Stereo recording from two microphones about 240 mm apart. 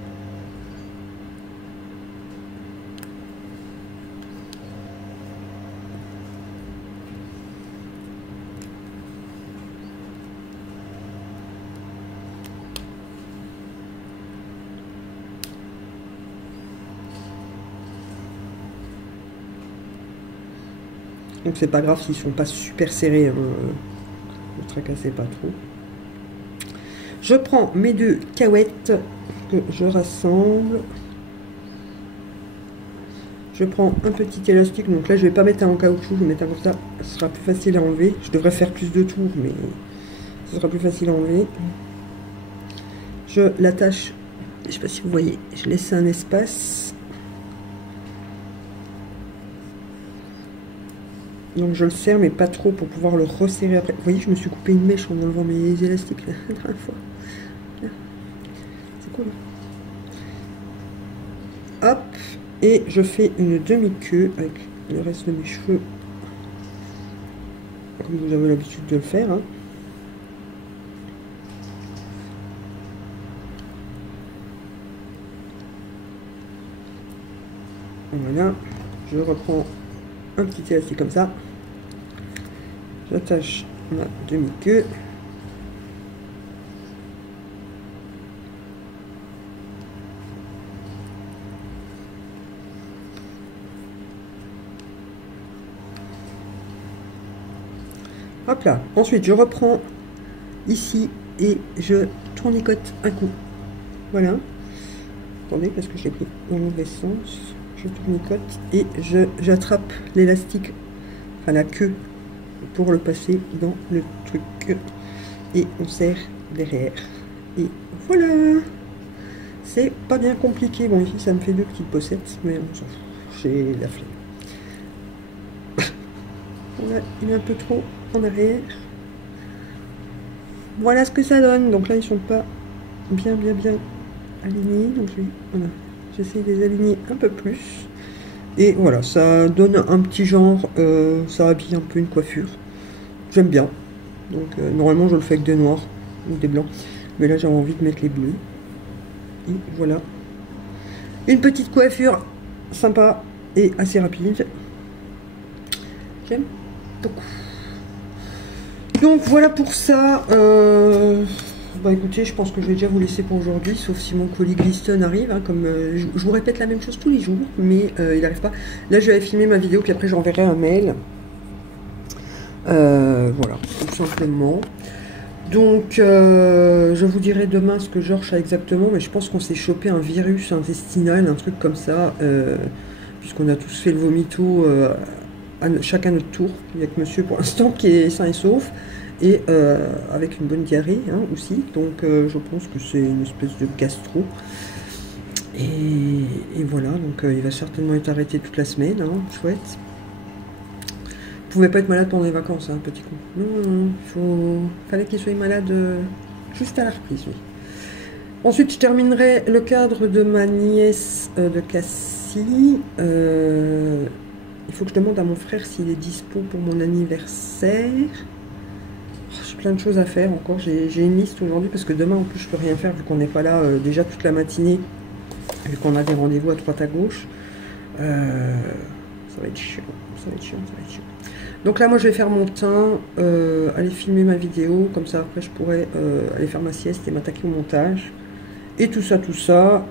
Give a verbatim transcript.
Donc c'est pas grave s'ils sont pas super serrés, hein. Ne tracassez pas trop. Je prends mes deux cahuètes que je rassemble. Je prends un petit élastique, donc là je vais pas mettre un en caoutchouc, je vais mettre un comme ça, ce sera plus facile à enlever. Je devrais faire plus de tours, mais ce sera plus facile à enlever. Je l'attache, je sais pas si vous voyez, je laisse un espace. Donc je le serre, mais pas trop pour pouvoir le resserrer après. Vous voyez, je me suis coupé une mèche en enlevant mes élastiques la dernière fois. C'est cool. Hop, et je fais une demi-queue avec le reste de mes cheveux, comme vous avez l'habitude de le faire. Hein. Voilà, je reprends un petit élastique comme ça, j'attache ma demi-queue, hop là, ensuite je reprends ici et je tournicote un coup, voilà, attendez parce que je l'ai pris dans le mauvais sens. Je tournicote et je j'attrape l'élastique, enfin la queue, pour le passer dans le truc et on serre derrière et voilà, c'est pas bien compliqué. Bon, ici ça me fait deux petites bossettes, mais on s'en fout, j'ai la flemme. Voilà, il est un peu trop en arrière. Voilà ce que ça donne. Donc là ils sont pas bien bien bien alignés, donc je vais, voilà, j'essaie de les aligner un peu plus. Et voilà, ça donne un petit genre, euh, ça habille un peu une coiffure. J'aime bien. Donc euh, normalement je le fais avec des noirs ou des blancs. Mais là j'avais envie de mettre les bleus. Et voilà. Une petite coiffure sympa et assez rapide. J'aime beaucoup. Donc voilà pour ça. Euh... Bah écoutez, je pense que je vais déjà vous laisser pour aujourd'hui, sauf si mon colis Gliston arrive, hein, comme euh, je, je vous répète la même chose tous les jours, mais euh, il n'arrive pas. Là je vais filmer ma vidéo, puis après j'enverrai un mail. Euh, voilà, tout simplement. Donc euh, je vous dirai demain ce que Georges a exactement, mais je pense qu'on s'est chopé un virus intestinal, un truc comme ça, euh, puisqu'on a tous fait le vomito euh, à chacun notre tour. Il n'y a que monsieur pour l'instant qui est sain et sauf. Et euh, avec une bonne diarrhée hein, aussi, donc euh, je pense que c'est une espèce de gastro. Et, et voilà, donc euh, il va certainement être arrêté toute la semaine, hein, chouette. Vous pouvez pas être malade pendant les vacances, hein, petit coup. Non, non, il faut... fallait qu'il soit malade euh, juste à la reprise, oui. Ensuite, je terminerai le cadre de ma nièce euh, de Cassie. Euh, il faut que je demande à mon frère s'il est dispo pour mon anniversaire. J'ai plein de choses à faire encore, j'ai une liste aujourd'hui parce que demain en plus je peux rien faire vu qu'on n'est pas là euh, déjà toute la matinée, vu qu'on a des rendez-vous à droite à gauche. Euh, ça va être chiant, ça va être chiant, ça va être chiant. Donc là moi je vais faire mon teint, euh, aller filmer ma vidéo, comme ça après je pourrais euh, aller faire ma sieste et m'attaquer au montage. Et tout ça, tout ça.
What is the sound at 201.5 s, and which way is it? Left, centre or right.
Speech, right.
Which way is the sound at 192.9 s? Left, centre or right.
Right.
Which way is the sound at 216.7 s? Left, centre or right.
Right.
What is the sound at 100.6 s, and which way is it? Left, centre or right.
Speech, right.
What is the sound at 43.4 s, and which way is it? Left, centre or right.
Speech, right.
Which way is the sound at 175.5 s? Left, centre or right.
Right.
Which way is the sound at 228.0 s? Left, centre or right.
Right.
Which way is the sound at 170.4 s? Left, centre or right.
Right.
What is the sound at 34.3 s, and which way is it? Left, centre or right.
Speech, right.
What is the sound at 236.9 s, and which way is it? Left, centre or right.
Speech, right.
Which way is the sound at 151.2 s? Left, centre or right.
Right.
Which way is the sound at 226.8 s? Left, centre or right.
Right.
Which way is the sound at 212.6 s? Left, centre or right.
Right.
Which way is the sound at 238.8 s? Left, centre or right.
Right.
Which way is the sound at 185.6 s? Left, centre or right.
Right.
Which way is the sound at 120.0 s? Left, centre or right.
Right.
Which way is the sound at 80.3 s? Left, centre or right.
Right.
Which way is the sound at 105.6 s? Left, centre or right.
Right.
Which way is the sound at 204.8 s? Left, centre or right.
Right.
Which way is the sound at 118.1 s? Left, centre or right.
Right.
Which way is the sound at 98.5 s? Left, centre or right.
Right.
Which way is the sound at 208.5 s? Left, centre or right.
Right.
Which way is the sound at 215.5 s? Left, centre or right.
Right.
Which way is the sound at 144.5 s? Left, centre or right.
Right.